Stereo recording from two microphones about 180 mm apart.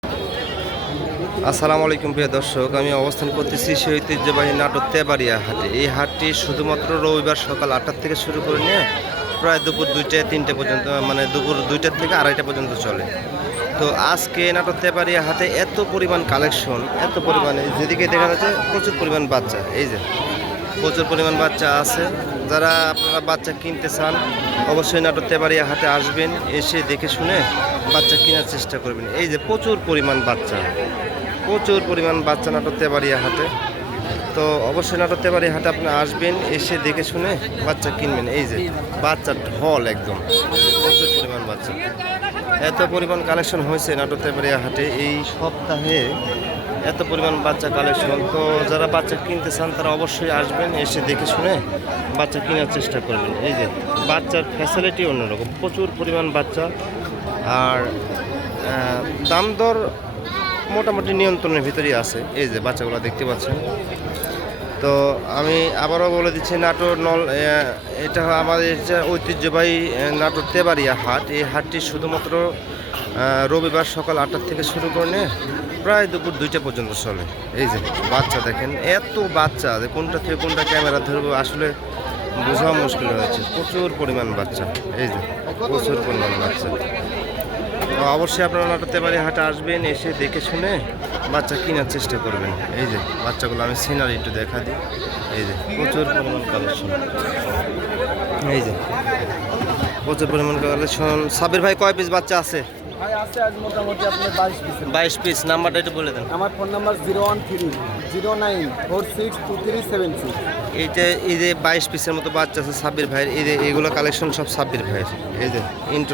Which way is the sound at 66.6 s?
5° left (ahead or behind).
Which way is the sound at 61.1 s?
25° left (ahead or behind).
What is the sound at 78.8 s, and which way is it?
Speech, 10° left (ahead or behind).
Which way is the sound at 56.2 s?
5° right (ahead or behind).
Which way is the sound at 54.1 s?
5° right (ahead or behind).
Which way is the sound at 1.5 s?
Centre (ahead or behind).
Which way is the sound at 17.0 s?
20° left (ahead or behind).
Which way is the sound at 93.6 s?
5° left (ahead or behind).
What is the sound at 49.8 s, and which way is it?
Speech, centre (ahead or behind).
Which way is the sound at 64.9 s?
20° left (ahead or behind).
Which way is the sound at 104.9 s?
Centre (ahead or behind).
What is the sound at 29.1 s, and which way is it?
Speech, centre (ahead or behind).